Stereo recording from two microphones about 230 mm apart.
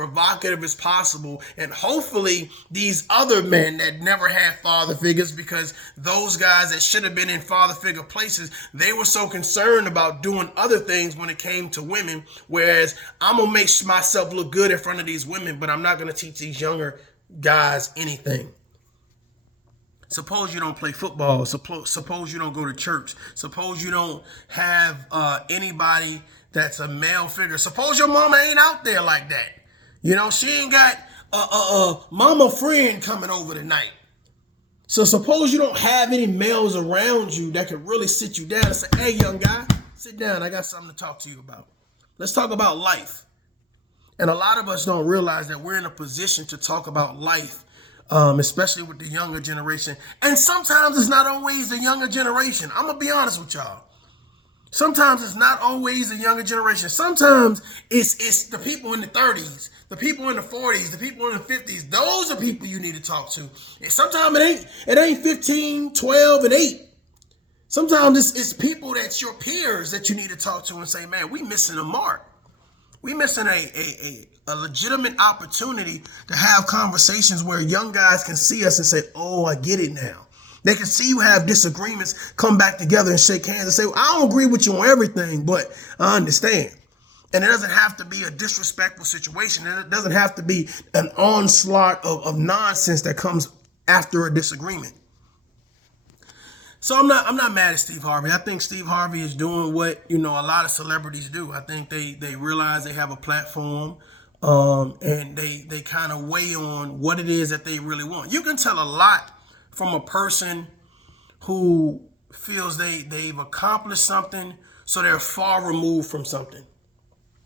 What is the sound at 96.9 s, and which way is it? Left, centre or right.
Speech, right.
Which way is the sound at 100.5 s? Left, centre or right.
Centre.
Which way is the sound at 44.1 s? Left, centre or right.
Centre.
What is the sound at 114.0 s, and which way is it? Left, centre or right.
Speech, centre.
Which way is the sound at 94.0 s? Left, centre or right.
Centre.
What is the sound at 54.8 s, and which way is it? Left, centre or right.
Speech, centre.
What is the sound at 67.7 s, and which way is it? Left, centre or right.
Speech, right.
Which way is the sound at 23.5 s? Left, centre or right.
Right.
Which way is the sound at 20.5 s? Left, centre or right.
Centre.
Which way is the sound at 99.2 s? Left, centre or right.
Centre.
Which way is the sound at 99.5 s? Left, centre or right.
Right.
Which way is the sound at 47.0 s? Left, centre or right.
Right.